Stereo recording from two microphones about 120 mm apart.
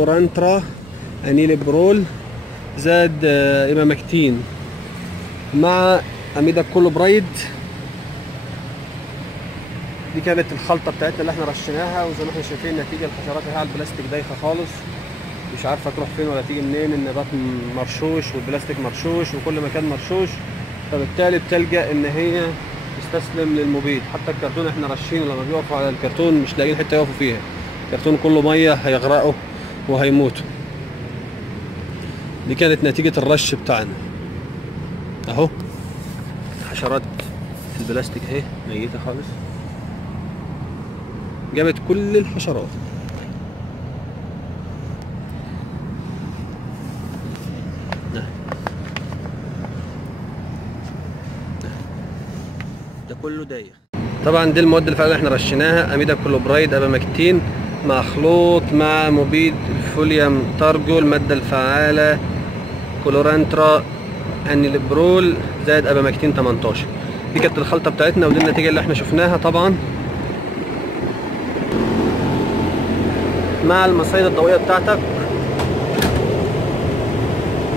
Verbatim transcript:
رانترا انيلبرول زاد امامكتين مع اميداكلوبرايد. دي كانت الخلطه بتاعتنا اللي احنا رشيناها، وزي ما احنا شايفين نتيجه الحشرات اللي على البلاستيك دايخه خالص، مش عارفه تروح فين ولا تيجي منين. النبات مرشوش والبلاستيك مرشوش وكل مكان مرشوش، فبالتالي بتلجأ ان هي تستسلم للمبيد. حتى الكرتون احنا رشينه لما بيقفوا على الكرتون مش لاقيين حته يقفوا فيها، الكرتون كله ميه هيغرقوا وهيموتوا. دي كانت نتيجه الرش بتاعنا اهو. حشرات البلاستيك اهي ميته خالص، جابت كل الحشرات. ده كله دايخ. طبعا دي المواد الفعاله اللي احنا رشيناها، اميداكلوبرايد ابامكتين مخلوط مع مبيد الفوليوم تارجو، الماده الفعاله كلورانترا انيلبرول زائد ابامكتين تمنتاشر. دي كانت الخلطه بتاعتنا ودي النتيجه اللي احنا شفناها. طبعا مع المصايد الضوئيه بتاعتك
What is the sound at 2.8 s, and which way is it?
Speech, 60° left (ahead or behind).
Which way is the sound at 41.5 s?
50° left (ahead or behind).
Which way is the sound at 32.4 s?
50° left (ahead or behind).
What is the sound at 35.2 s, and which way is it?
Speech, 50° left (ahead or behind).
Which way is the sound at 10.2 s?
20° left (ahead or behind).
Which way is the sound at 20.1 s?
20° left (ahead or behind).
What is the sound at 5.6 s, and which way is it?
Speech, 40° left (ahead or behind).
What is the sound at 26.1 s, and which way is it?
Speech, 50° left (ahead or behind).